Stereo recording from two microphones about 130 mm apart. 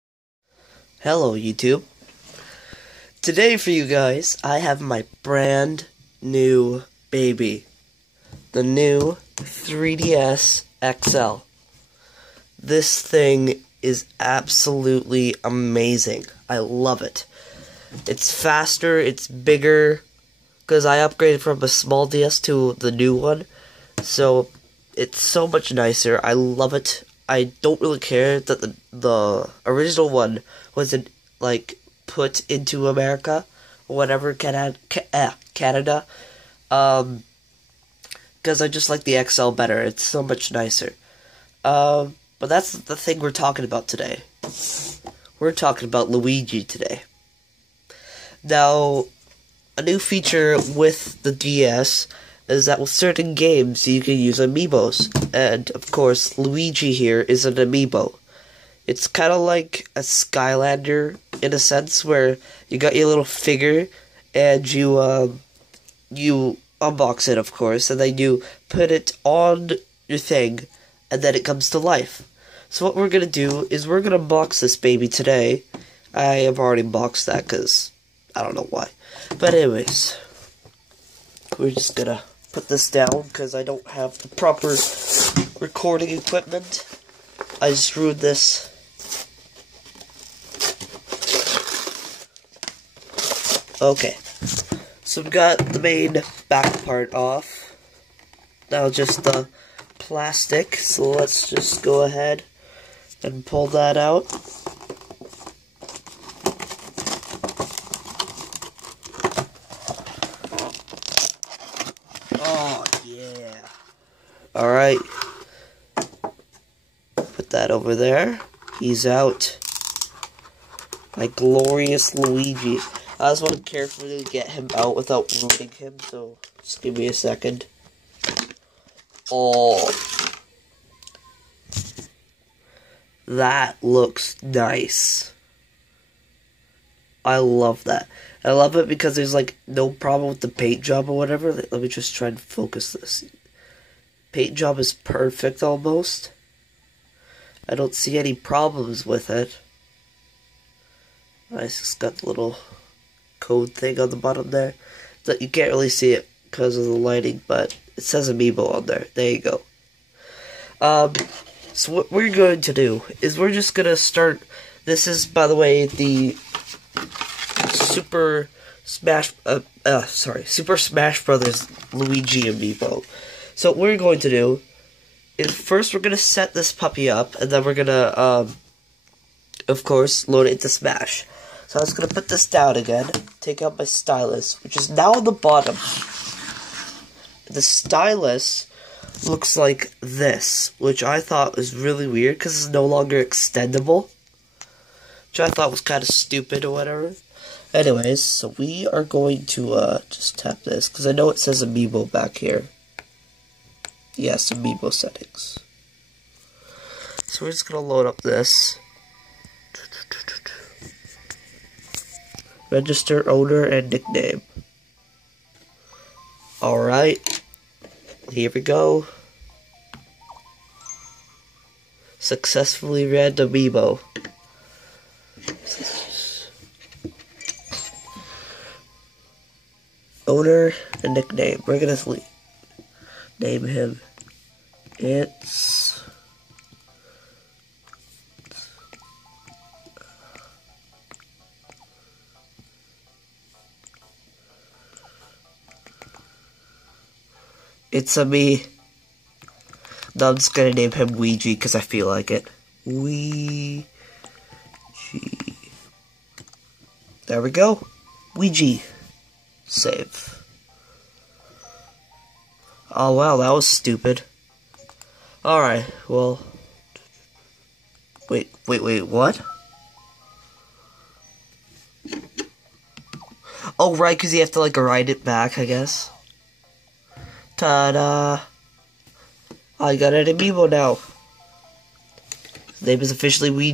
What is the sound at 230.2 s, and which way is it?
Speech, centre (ahead or behind).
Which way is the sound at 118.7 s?
5° left (ahead or behind).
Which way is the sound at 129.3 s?
40° right (ahead or behind).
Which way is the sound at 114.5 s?
5° right (ahead or behind).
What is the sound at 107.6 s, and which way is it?
Typewriter, 5° left (ahead or behind).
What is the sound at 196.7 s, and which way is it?
Speech, 55° right (ahead or behind).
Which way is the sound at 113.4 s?
20° right (ahead or behind).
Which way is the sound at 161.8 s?
Centre (ahead or behind).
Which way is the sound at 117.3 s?
Centre (ahead or behind).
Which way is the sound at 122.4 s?
10° left (ahead or behind).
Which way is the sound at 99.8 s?
10° left (ahead or behind).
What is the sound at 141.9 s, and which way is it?
Speech, 5° left (ahead or behind).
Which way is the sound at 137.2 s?
5° left (ahead or behind).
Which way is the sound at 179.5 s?
Centre (ahead or behind).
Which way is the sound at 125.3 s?
35° right (ahead or behind).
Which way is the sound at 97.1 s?
15° left (ahead or behind).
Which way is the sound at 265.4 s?
Centre (ahead or behind).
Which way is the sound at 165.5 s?
20° right (ahead or behind).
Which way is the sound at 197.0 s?
35° right (ahead or behind).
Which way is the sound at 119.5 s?
20° left (ahead or behind).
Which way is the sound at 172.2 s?
35° left (ahead or behind).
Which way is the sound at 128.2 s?
60° right (ahead or behind).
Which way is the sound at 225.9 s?
15° right (ahead or behind).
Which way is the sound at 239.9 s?
15° left (ahead or behind).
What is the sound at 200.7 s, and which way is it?
Speech, 5° left (ahead or behind).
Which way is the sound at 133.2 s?
10° left (ahead or behind).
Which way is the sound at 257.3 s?
Centre (ahead or behind).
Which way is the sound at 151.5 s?
5° left (ahead or behind).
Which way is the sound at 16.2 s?
15° right (ahead or behind).